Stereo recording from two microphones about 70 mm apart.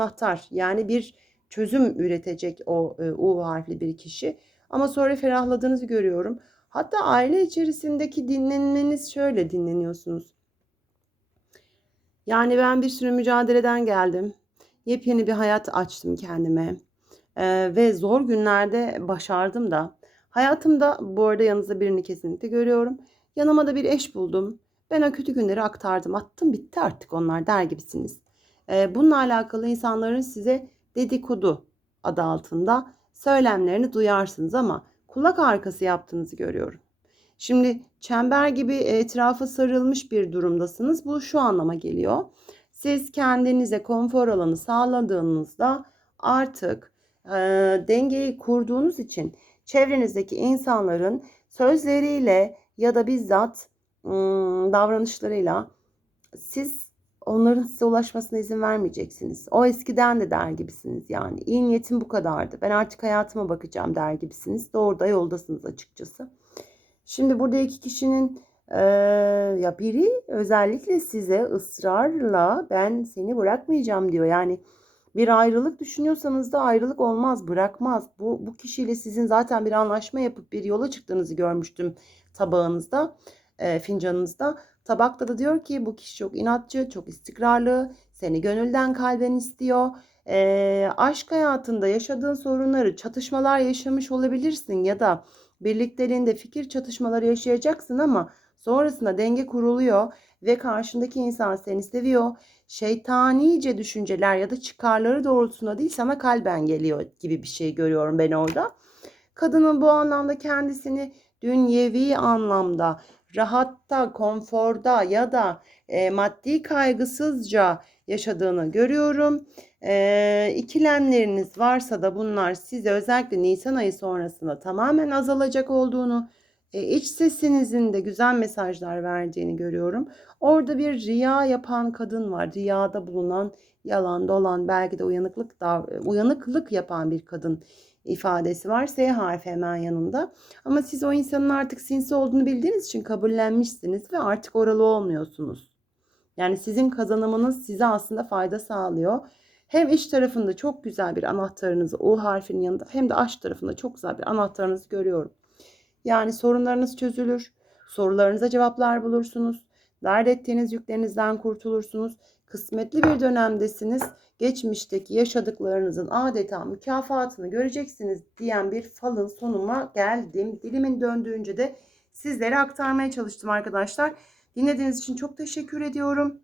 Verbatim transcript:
anahtar, yani bir çözüm üretecek o U harfli bir kişi. Ama sonra ferahladığınızı görüyorum. Hatta aile içerisindeki dinlenmeniz, şöyle dinleniyorsunuz. Yani ben bir sürü mücadeleden geldim. Yepyeni bir hayat açtım kendime. Ee, ve zor günlerde başardım da. Hayatımda bu arada yanınızda birini kesinlikle görüyorum. Yanıma da bir eş buldum. Ben o kötü günleri aktardım. Attım, bitti artık onlar der gibisiniz. Ee, bununla alakalı insanların size dedikodu adı altında söylemlerini duyarsınız ama kulak arkası yaptığınızı görüyorum. Şimdi çember gibi etrafa sarılmış bir durumdasınız. Bu şu anlama geliyor. Siz kendinize konfor alanı sağladığınızda artık e, dengeyi kurduğunuz için çevrenizdeki insanların sözleriyle ya da bizzat e, davranışlarıyla siz onların size ulaşmasına izin vermeyeceksiniz. O eskiden de der gibisiniz yani. İyi niyetim bu kadardı. Ben artık hayatıma bakacağım der gibisiniz. Doğru da yoldasınız açıkçası. Şimdi burada iki kişinin e, ya biri özellikle size ısrarla ben seni bırakmayacağım diyor. Yani bir ayrılık düşünüyorsanız da ayrılık olmaz, bırakmaz. Bu, bu kişiyle sizin zaten bir anlaşma yapıp bir yola çıktığınızı görmüştüm tabağınızda, e, fincanınızda. Tabakta da diyor ki bu kişi çok inatçı, çok istikrarlı, seni gönülden kalben istiyor. E, aşk hayatında yaşadığın sorunları, çatışmalar yaşamış olabilirsin ya da birlikteliğinde fikir çatışmaları yaşayacaksın ama sonrasında denge kuruluyor ve karşındaki insan seni seviyor. Şeytanice düşünceler ya da çıkarları doğrultusunda değil sana kalben geliyor gibi bir şey görüyorum ben orada. Kadının bu anlamda kendisini dünyevi anlamda rahatta, konforda ya da e, maddi kaygısızca yaşadığını görüyorum. E, ikilemleriniz varsa da bunlar size özellikle Nisan ayı sonrasında tamamen azalacak olduğunu, e, iç sesinizin de güzel mesajlar verdiğini görüyorum. Orada bir riya yapan kadın var. Riyada bulunan, yalan dolan, belki de uyanıklık da, uyanıklık yapan bir kadın ifadesi var. S harfi hemen yanında. Ama siz o insanın artık sinsi olduğunu bildiğiniz için kabullenmişsiniz ve artık oralı olmuyorsunuz. Yani sizin kazanımınız size aslında fayda sağlıyor. Hem iş tarafında çok güzel bir anahtarınızı U harfinin yanında hem de aşk tarafında çok güzel bir anahtarınızı görüyorum. Yani sorunlarınız çözülür. Sorularınıza cevaplar bulursunuz. Dert ettiğiniz yüklerinizden kurtulursunuz. Kısmetli bir dönemdesiniz. Geçmişteki yaşadıklarınızın adeta mükafatını göreceksiniz diyen bir falın sonuna geldim. Dilimin döndüğünce de sizlere aktarmaya çalıştım arkadaşlar. Dinlediğiniz için çok teşekkür ediyorum.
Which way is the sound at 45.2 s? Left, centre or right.
Centre.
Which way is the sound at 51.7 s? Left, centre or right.
Centre.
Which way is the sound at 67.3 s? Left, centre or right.
Left.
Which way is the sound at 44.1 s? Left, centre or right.
Centre.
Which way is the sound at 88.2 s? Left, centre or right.
Centre.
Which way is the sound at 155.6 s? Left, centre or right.
Centre.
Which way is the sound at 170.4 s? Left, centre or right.
Centre.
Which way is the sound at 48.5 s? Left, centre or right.
Left.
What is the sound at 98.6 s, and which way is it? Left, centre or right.
Speech, centre.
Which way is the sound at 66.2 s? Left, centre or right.
Left.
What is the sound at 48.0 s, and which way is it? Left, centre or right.
Speech, left.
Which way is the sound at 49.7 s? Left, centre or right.
Centre.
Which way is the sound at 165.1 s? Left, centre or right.
Centre.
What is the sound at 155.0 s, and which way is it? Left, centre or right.
Speech, centre.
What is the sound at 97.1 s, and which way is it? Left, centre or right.
Speech, centre.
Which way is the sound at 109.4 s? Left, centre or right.
Centre.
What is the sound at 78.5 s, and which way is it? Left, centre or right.
Speech, left.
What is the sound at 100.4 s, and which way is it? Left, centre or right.
Speech, centre.